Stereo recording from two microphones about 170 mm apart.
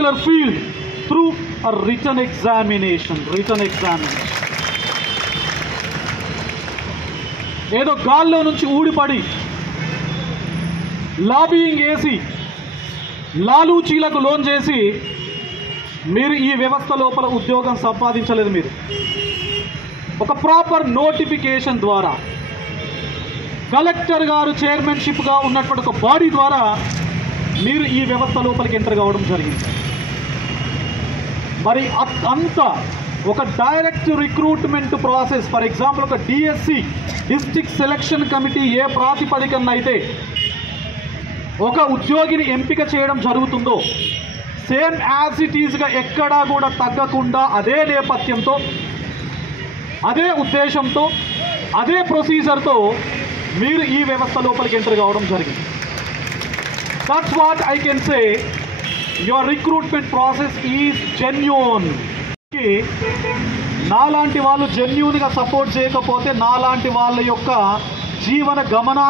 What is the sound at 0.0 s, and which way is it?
A man's voice, 30° right (ahead or behind).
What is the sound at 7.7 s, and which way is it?
Speech, 30° right (ahead or behind).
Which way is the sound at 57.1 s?
35° right (ahead or behind).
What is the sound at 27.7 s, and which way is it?
A man's voice, 30° right (ahead or behind).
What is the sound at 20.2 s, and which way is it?
A man's voice, 30° right (ahead or behind).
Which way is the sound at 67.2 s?
35° right (ahead or behind).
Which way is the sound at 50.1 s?
30° right (ahead or behind).